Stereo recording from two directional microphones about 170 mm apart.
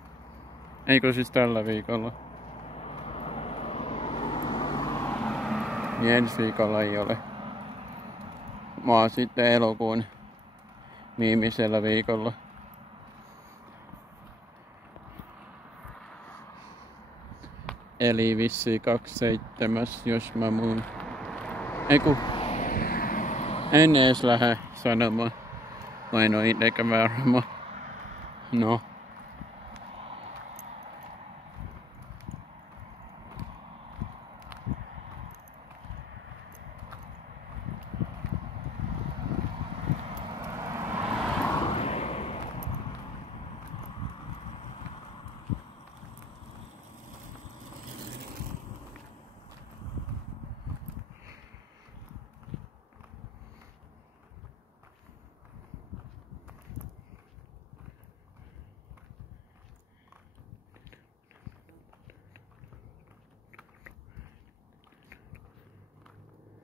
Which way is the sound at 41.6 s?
40° left (ahead or behind).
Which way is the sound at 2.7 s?
35° left (ahead or behind).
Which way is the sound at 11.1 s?
25° right (ahead or behind).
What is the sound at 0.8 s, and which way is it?
Speech, 15° right (ahead or behind).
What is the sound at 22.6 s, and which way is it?
Vehicle, 60° left (ahead or behind).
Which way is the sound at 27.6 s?
40° right (ahead or behind).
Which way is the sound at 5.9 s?
20° right (ahead or behind).